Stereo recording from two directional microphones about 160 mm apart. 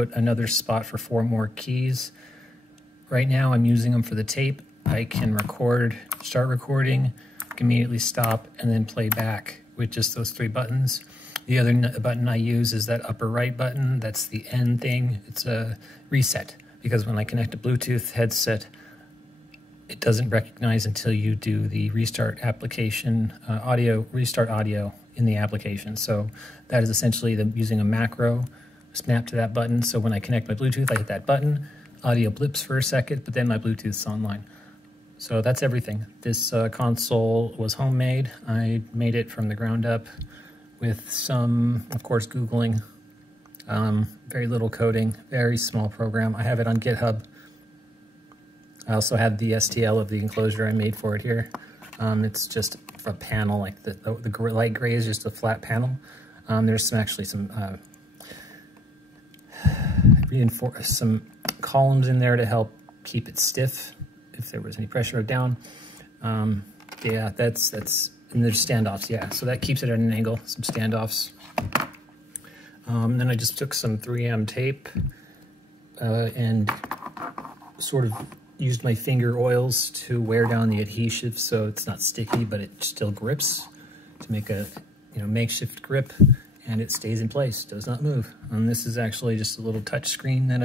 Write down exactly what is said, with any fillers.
Put another spot for four more keys. Right now I'm using them for the tape. I can record, start recording, immediately stop, and then play back with just those three buttons. The other button I use is that upper right button. That's the end thing. It's a reset, because when I connect a Bluetooth headset, it doesn't recognize until you do the restart application, uh, audio, restart audio in the application. So that is essentially the, using a macro snap to that button. So when I connect my Bluetooth, I hit that button, audio blips for a second, but then my Bluetooth's online. So that's everything. This uh, console was homemade. I made it from the ground up with some, of course, Googling, um, very little coding, very small program. I have it on GitHub. I also have the S T L of the enclosure I made for it here. Um, it's just a panel, like the, the, the light gray is just a flat panel. Um, there's some actually some uh, reinforce some columns in there to help keep it stiff if there was any pressure down. Um, yeah, that's, that's, and there's standoffs, yeah. So that keeps it at an angle, some standoffs. Um, then I just took some three M tape uh, and sort of used my finger oils to wear down the adhesive so it's not sticky, but it still grips, to make a you know makeshift grip, and it stays in place, does not move. And this is actually just a little touch screen that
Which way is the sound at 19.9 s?
Centre (ahead or behind).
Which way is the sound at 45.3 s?
15° right (ahead or behind).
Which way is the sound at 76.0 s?
20° right (ahead or behind).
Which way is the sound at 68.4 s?
10° right (ahead or behind).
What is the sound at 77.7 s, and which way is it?
Speech, 25° right (ahead or behind).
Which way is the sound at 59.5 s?
20° right (ahead or behind).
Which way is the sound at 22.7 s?
Centre (ahead or behind).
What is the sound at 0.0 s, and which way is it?
Speech, 5° left (ahead or behind).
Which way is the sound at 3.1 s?
5° left (ahead or behind).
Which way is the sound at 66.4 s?
25° right (ahead or behind).